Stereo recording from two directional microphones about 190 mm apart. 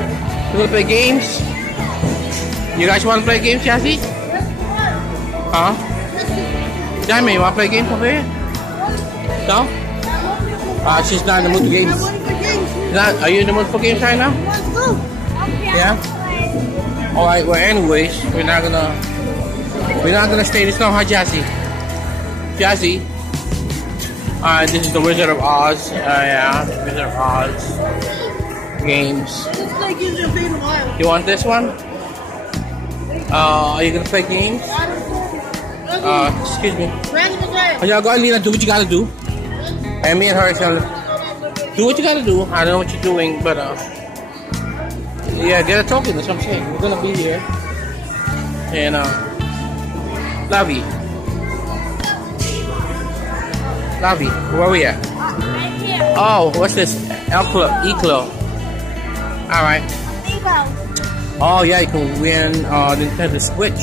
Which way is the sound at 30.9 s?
5° right (ahead or behind).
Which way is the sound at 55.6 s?
25° right (ahead or behind).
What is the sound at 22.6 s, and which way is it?
Speech, 5° right (ahead or behind).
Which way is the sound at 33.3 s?
5° right (ahead or behind).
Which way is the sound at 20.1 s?
15° right (ahead or behind).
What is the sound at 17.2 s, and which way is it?
Speech, 20° right (ahead or behind).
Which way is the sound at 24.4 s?
5° right (ahead or behind).